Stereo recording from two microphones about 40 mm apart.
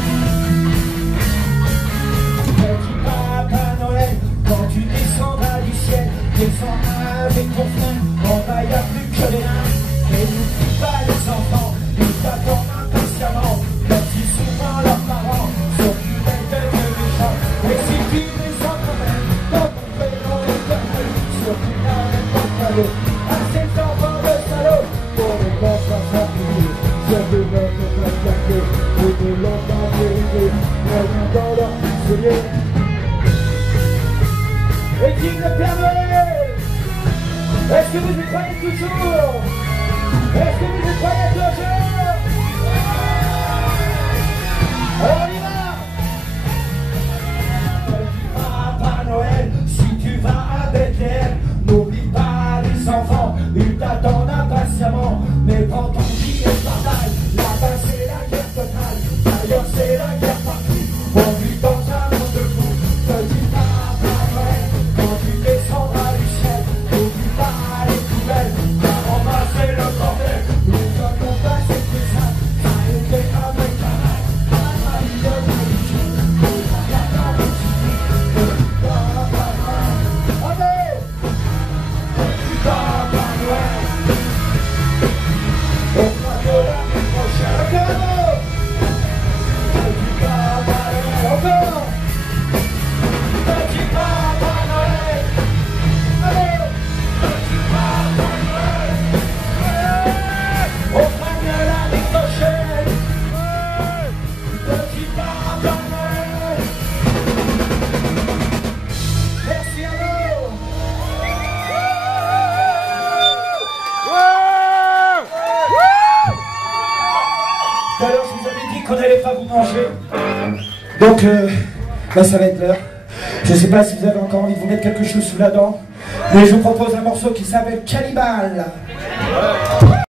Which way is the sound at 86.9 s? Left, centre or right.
Centre.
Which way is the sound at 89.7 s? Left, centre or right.
Left.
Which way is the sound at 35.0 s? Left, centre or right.
Centre.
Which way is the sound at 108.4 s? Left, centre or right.
Centre.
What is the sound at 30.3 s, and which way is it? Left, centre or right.
Music, centre.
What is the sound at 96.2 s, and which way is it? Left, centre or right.
Music, centre.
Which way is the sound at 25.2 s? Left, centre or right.
Left.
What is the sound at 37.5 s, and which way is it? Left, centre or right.
Music, centre.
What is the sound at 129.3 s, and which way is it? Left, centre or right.
Speech, centre.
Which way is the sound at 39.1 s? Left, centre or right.
Centre.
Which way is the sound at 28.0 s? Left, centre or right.
Left.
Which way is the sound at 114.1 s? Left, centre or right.
Left.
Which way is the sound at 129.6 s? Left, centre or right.
Centre.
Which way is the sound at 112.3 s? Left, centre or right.
Left.